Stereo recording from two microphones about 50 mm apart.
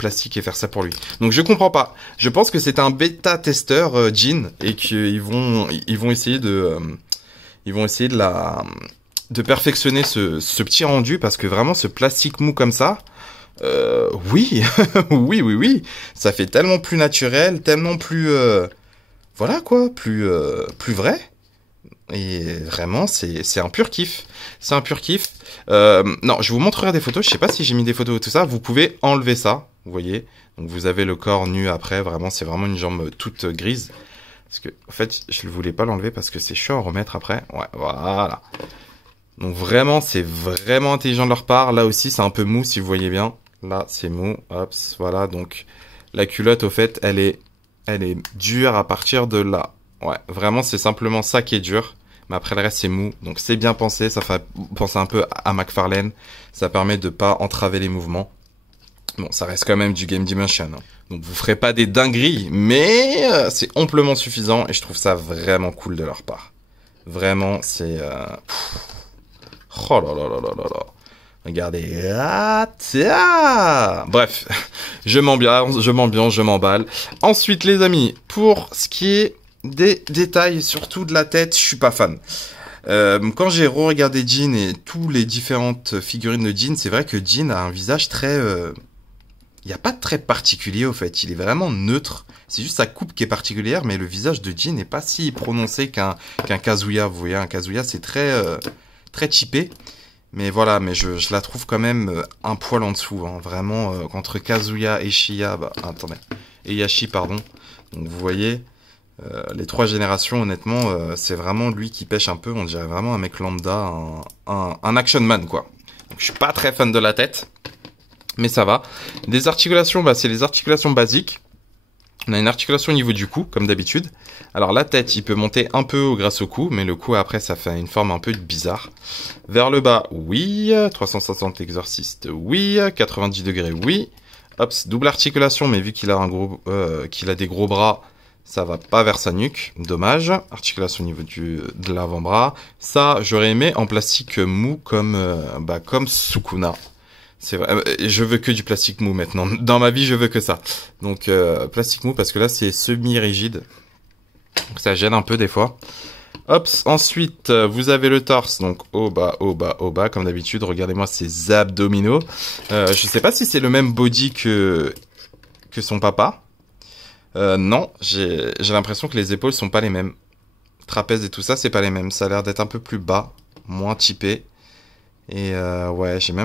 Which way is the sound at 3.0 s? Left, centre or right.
Centre.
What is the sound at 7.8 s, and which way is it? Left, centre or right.
Speech, right.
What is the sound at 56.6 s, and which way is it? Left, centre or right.
Speech, centre.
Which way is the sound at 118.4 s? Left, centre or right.
Centre.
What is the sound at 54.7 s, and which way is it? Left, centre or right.
Speech, right.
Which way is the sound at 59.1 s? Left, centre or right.
Right.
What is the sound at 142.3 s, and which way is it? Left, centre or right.
Speech, centre.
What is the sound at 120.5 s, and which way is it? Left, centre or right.
Speech, left.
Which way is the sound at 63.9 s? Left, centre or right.
Right.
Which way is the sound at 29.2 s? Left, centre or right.
Centre.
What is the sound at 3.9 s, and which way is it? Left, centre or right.
Speech, centre.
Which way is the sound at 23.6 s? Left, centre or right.
Centre.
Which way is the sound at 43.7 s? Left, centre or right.
Right.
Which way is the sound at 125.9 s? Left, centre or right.
Centre.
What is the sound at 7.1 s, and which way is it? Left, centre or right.
Clicking, right.